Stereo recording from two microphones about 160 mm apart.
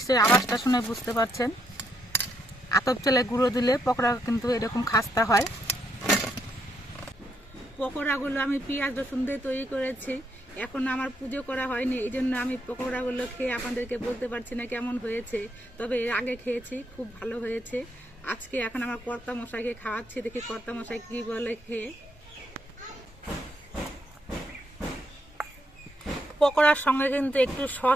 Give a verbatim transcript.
আওয়াজটা শুনে বুঝতে পারছেন, আতপ চালে গুঁড়ো দিলে পকোড়া কিন্তু এরকম খাস্তা হয়। পকোড়াগুলো আমি পেঁয়াজ রসুন দিয়ে তৈরি করেছি, এখন আমার পুজো করা হয়নি, এই জন্য আমি পকোড়াগুলো খেয়ে আপনাদেরকে বলতে পারছি না কেমন হয়েছে, তবে এর আগে খেয়েছি, খুব ভালো হয়েছে। আজকে এখন আমার কর্তা মশাইকে খাওয়াচ্ছি, দেখি কর্তা মশাই কি বলে খেয়ে। পকোড়ার সঙ্গে কিন্তু একটু সস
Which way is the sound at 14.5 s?
10° left (ahead or behind).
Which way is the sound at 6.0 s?
Centre (ahead or behind).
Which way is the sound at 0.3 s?
20° left (ahead or behind).